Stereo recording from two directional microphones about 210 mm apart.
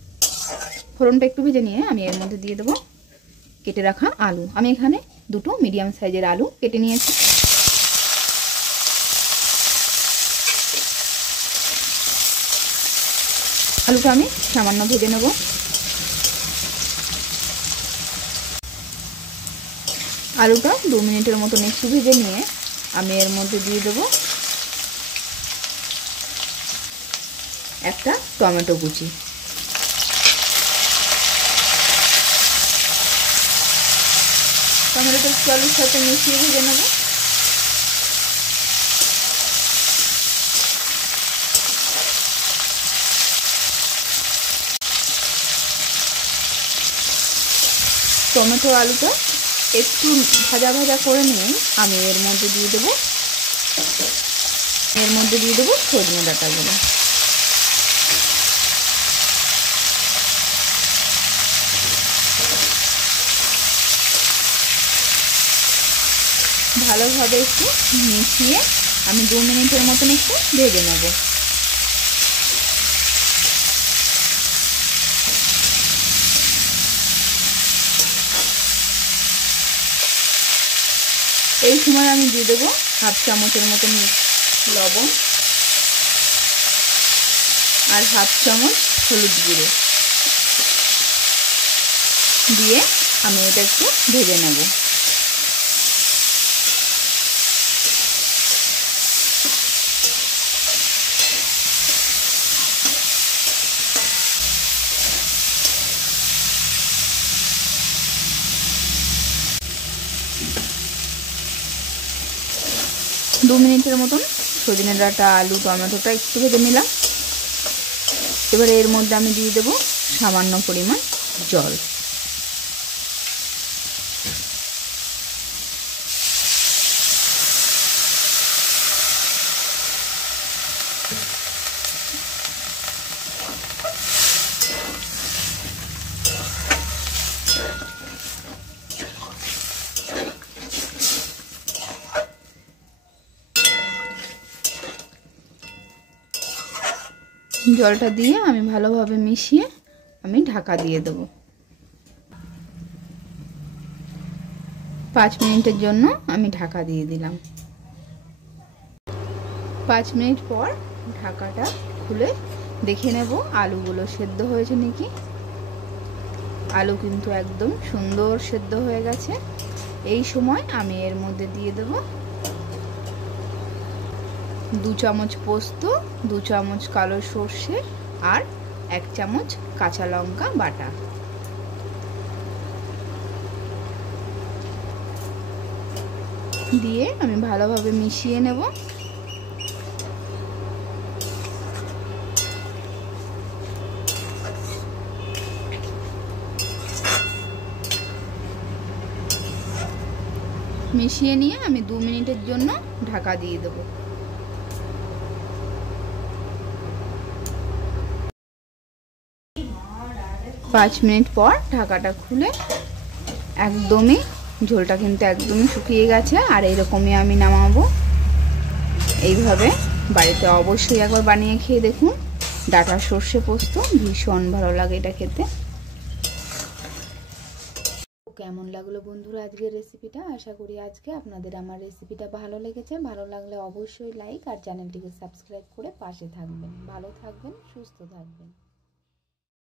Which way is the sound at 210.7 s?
50° right (ahead or behind).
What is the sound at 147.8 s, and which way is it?
Speech, 55° right (ahead or behind).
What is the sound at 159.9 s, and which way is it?
Speech, 50° right (ahead or behind).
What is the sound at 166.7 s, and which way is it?
Speech, 55° right (ahead or behind).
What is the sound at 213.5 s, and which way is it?
Speech, 45° right (ahead or behind).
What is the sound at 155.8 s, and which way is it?
Speech, 50° right (ahead or behind).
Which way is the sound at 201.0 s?
50° right (ahead or behind).